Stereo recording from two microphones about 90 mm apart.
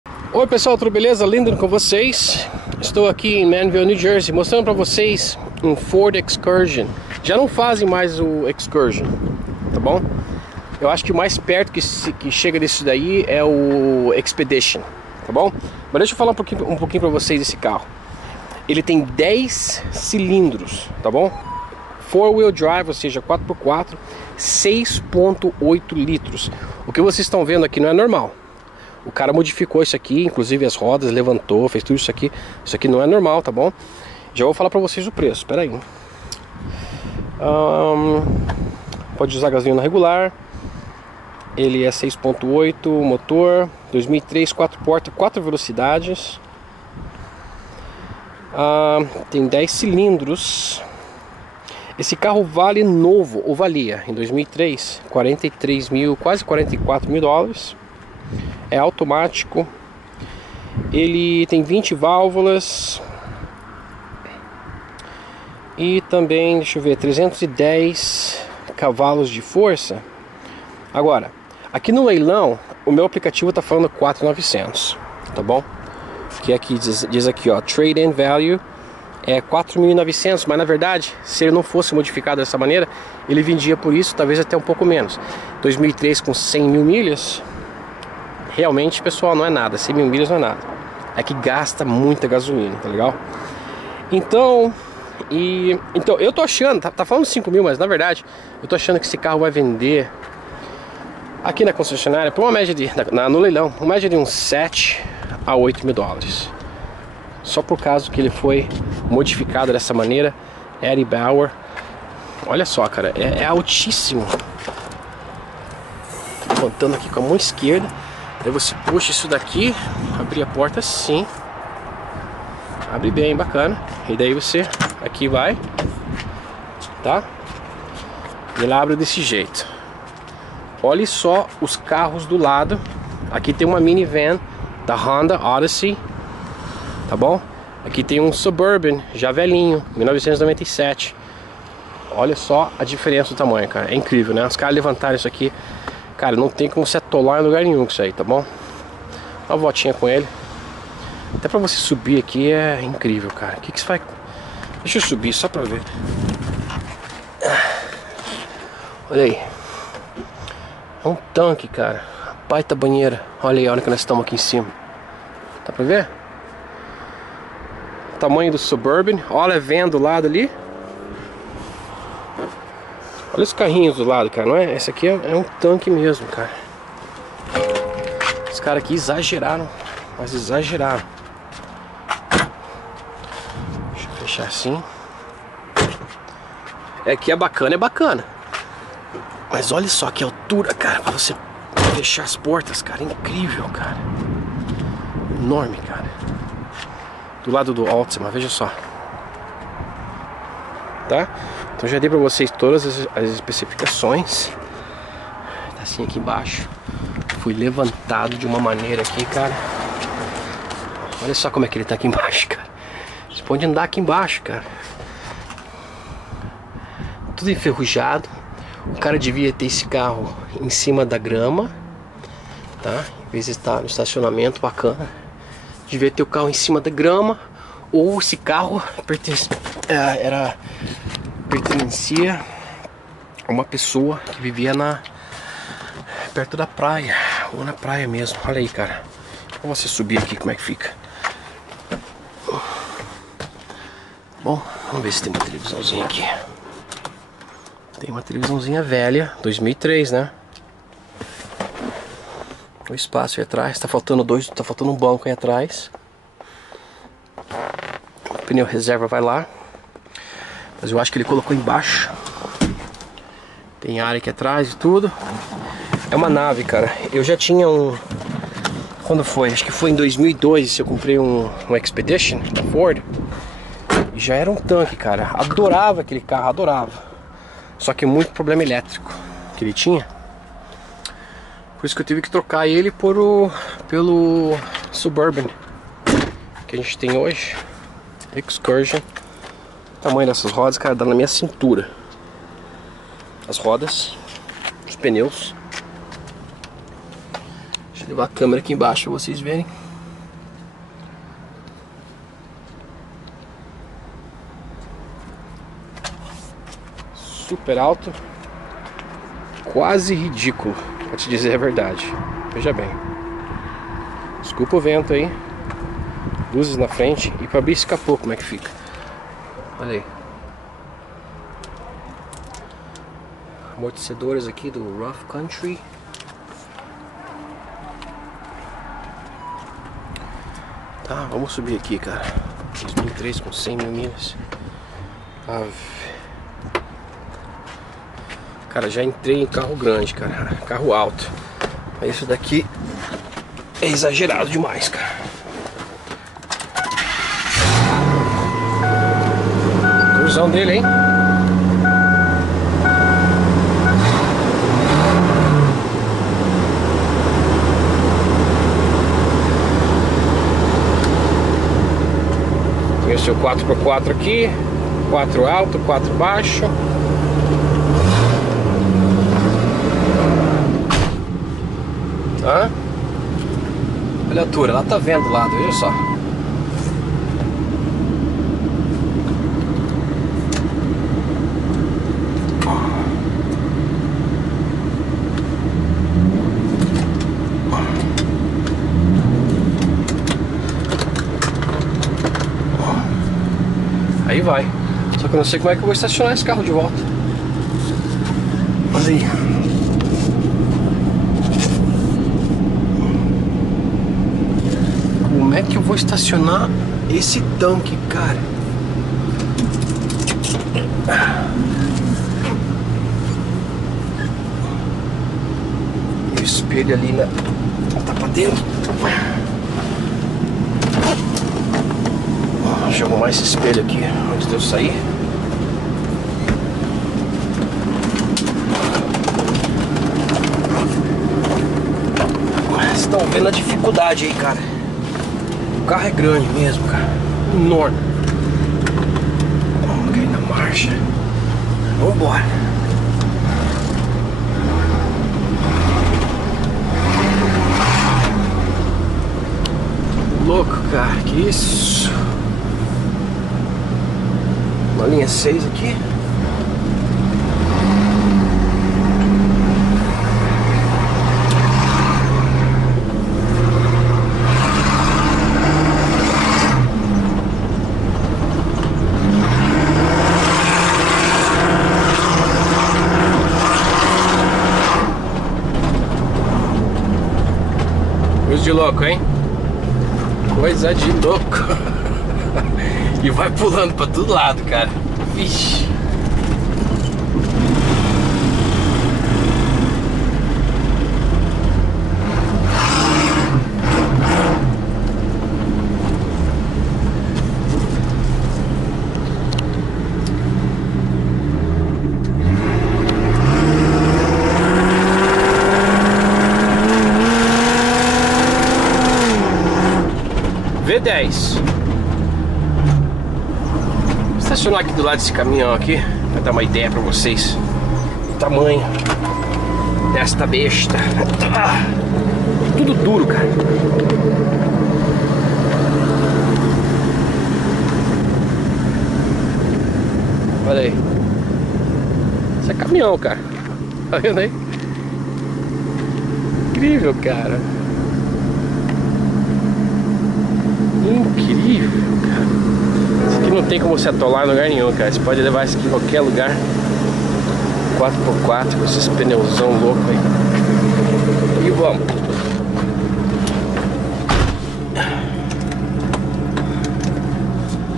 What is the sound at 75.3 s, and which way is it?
Speech, 10° right (ahead or behind).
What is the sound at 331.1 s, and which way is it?
Speech, 5° right (ahead or behind).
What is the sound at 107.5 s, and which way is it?
Speech, 5° right (ahead or behind).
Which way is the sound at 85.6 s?
45° right (ahead or behind).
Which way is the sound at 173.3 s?
10° right (ahead or behind).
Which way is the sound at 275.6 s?
45° left (ahead or behind).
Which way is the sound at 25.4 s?
20° right (ahead or behind).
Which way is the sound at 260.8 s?
10° right (ahead or behind).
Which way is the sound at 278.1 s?
Centre (ahead or behind).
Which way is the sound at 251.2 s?
Centre (ahead or behind).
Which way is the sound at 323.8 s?
5° right (ahead or behind).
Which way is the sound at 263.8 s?
10° right (ahead or behind).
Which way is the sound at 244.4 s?
Centre (ahead or behind).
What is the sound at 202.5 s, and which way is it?
Speech, 25° right (ahead or behind).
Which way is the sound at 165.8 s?
45° right (ahead or behind).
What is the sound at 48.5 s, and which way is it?
Speech, 5° right (ahead or behind).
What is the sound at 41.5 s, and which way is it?
Speech, 5° right (ahead or behind).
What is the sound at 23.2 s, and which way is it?
Speech, 20° right (ahead or behind).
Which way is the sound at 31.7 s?
50° right (ahead or behind).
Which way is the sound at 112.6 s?
5° right (ahead or behind).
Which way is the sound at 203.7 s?
5° right (ahead or behind).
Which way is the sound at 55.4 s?
55° right (ahead or behind).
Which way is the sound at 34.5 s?
50° right (ahead or behind).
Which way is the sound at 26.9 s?
45° right (ahead or behind).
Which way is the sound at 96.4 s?
50° right (ahead or behind).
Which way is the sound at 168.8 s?
Centre (ahead or behind).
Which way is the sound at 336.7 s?
Centre (ahead or behind).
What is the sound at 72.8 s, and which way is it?
Speech, 5° right (ahead or behind).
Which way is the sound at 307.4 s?
10° right (ahead or behind).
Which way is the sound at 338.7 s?
Centre (ahead or behind).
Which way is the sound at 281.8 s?
Centre (ahead or behind).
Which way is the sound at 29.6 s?
40° right (ahead or behind).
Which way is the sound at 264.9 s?
Centre (ahead or behind).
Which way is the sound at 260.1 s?
15° right (ahead or behind).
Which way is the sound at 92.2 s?
5° right (ahead or behind).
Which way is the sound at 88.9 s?
55° right (ahead or behind).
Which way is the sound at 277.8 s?
20° left (ahead or behind).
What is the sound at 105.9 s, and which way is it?
Speech, 5° right (ahead or behind).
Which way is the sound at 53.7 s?
40° right (ahead or behind).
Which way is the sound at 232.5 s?
15° left (ahead or behind).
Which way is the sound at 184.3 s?
Centre (ahead or behind).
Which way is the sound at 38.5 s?
5° right (ahead or behind).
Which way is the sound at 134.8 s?
5° right (ahead or behind).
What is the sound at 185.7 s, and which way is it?
Vehicle, centre (ahead or behind).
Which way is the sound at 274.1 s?
25° left (ahead or behind).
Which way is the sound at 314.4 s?
10° right (ahead or behind).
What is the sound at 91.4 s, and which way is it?
Speech, 45° right (ahead or behind).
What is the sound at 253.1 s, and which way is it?
Speech, centre (ahead or behind).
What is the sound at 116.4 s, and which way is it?
Speech, centre (ahead or behind).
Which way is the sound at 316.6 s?
10° right (ahead or behind).